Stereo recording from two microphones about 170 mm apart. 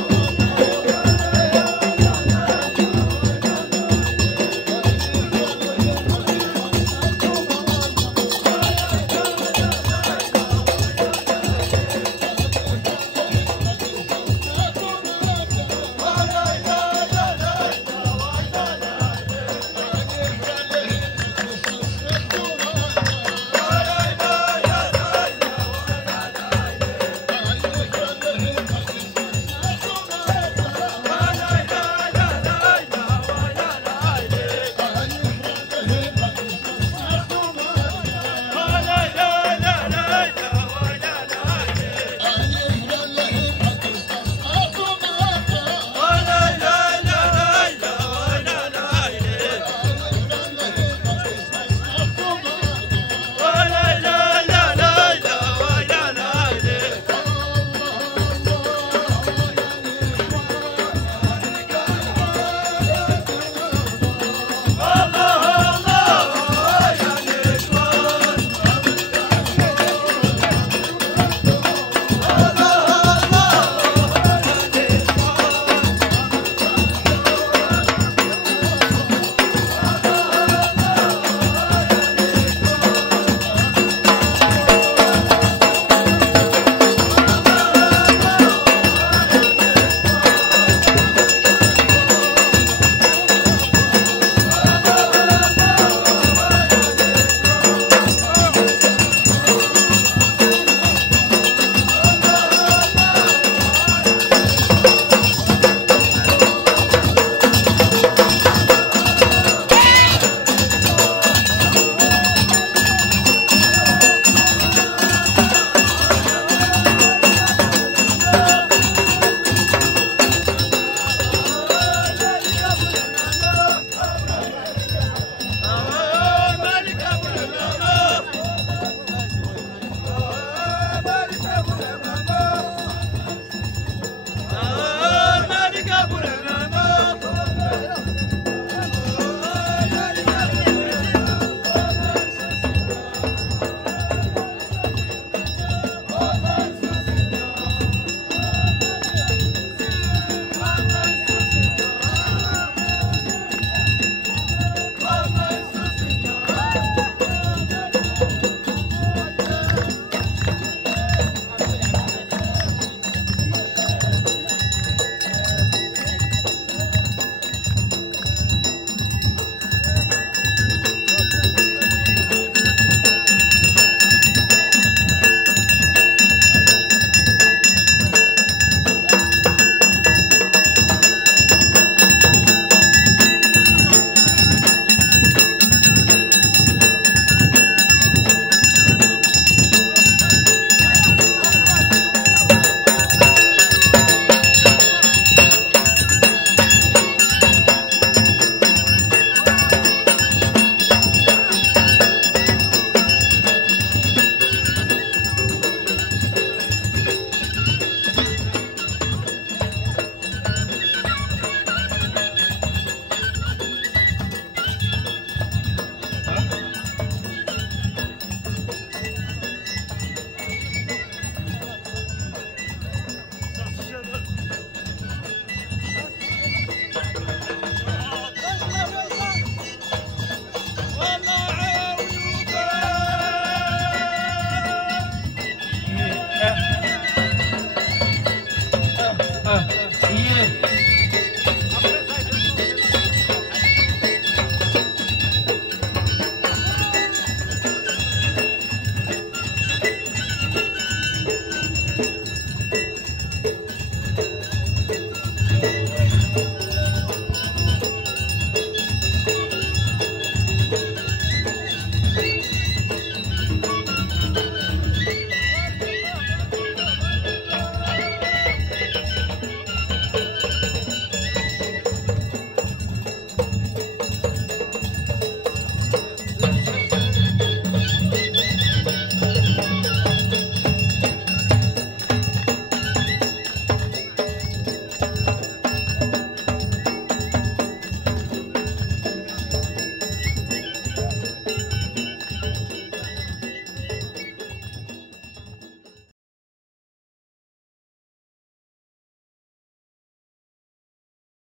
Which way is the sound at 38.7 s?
5° right (ahead or behind).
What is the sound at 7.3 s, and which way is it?
Music, 20° right (ahead or behind).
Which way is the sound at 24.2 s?
15° right (ahead or behind).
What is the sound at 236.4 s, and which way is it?
Music, 10° left (ahead or behind).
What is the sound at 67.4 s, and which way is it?
Music, centre (ahead or behind).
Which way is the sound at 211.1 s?
15° right (ahead or behind).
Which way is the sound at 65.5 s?
10° right (ahead or behind).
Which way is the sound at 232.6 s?
Centre (ahead or behind).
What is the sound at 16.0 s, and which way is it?
Music, 30° right (ahead or behind).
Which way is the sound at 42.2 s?
40° right (ahead or behind).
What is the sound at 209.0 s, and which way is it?
Music, 25° left (ahead or behind).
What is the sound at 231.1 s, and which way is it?
Music, 5° right (ahead or behind).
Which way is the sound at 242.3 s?
30° left (ahead or behind).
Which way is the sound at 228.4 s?
25° right (ahead or behind).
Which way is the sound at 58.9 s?
30° left (ahead or behind).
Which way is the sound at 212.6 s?
35° left (ahead or behind).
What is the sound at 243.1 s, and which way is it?
Music, 30° left (ahead or behind).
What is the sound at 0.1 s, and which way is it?
Music, 45° right (ahead or behind).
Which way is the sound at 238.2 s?
30° left (ahead or behind).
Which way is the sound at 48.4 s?
Centre (ahead or behind).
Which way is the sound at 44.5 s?
30° right (ahead or behind).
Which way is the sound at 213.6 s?
20° left (ahead or behind).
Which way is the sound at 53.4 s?
10° right (ahead or behind).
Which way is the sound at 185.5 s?
10° right (ahead or behind).